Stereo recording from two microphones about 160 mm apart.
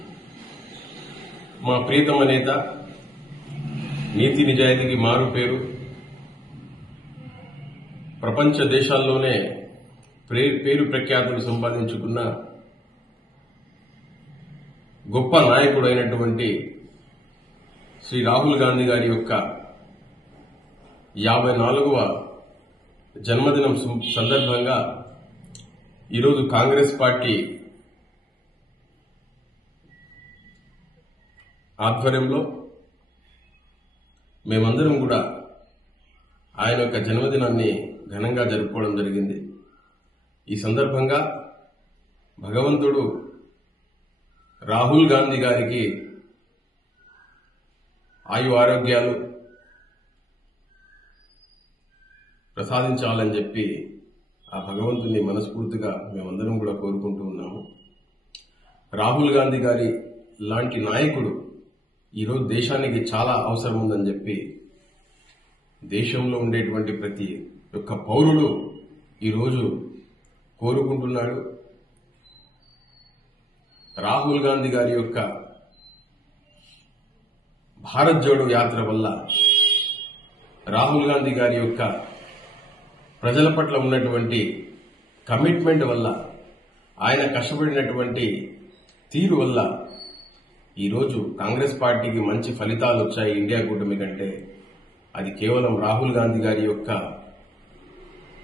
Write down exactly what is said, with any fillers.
మా ప్రియతమ నేత, నీతి నిజాయితీకి మారు పేరు, ప్రపంచ దేశాల్లోనే పేరు ప్రఖ్యాతులు సంపాదించుకున్న గొప్ప నాయకుడు అయినటువంటి శ్రీ రాహుల్ గాంధీ గారి యొక్క యాభై నాలుగవ జన్మదినం సందర్భంగా ఈరోజు కాంగ్రెస్ పార్టీ ఆధ్వర్యంలో మేమందరం కూడా ఆయన యొక్క జన్మదినాన్ని ఘనంగా జరుపుకోవడం జరిగింది. ఈ సందర్భంగా భగవంతుడు రాహుల్ గాంధీ గారికి ఆయు ఆరోగ్యాలు ప్రసాదించాలని చెప్పి ఆ భగవంతుని మనస్ఫూర్తిగా మేమందరం కూడా కోరుకుంటూ ఉన్నాము. రాహుల్ గాంధీ గారి లాంటి నాయకుడు ఈరోజు దేశానికి చాలా అవసరం ఉందని చెప్పి దేశంలో ఉండేటువంటి ప్రతి ఒక్క పౌరుడు ఈరోజు కోరుకుంటున్నాడు. రాహుల్ గాంధీ గారి యొక్క భారత్ జోడో యాత్ర వల్ల రాహుల్ గాంధీ గారి యొక్క ప్రజల పట్ల ఉన్నటువంటి కమిట్మెంట్ వల్ల, ఆయన కష్టపడినటువంటి తీరు వల్ల ఈరోజు కాంగ్రెస్ పార్టీకి మంచి ఫలితాలు వచ్చాయి. ఇండియా కూటమి కంటే అది కేవలం రాహుల్ గాంధీ గారి యొక్క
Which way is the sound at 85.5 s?
10° left (ahead or behind).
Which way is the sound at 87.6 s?
10° left (ahead or behind).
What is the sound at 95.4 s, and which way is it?
A man's voice, 10° left (ahead or behind).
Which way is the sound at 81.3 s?
Centre (ahead or behind).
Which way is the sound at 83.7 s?
Centre (ahead or behind).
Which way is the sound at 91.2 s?
10° left (ahead or behind).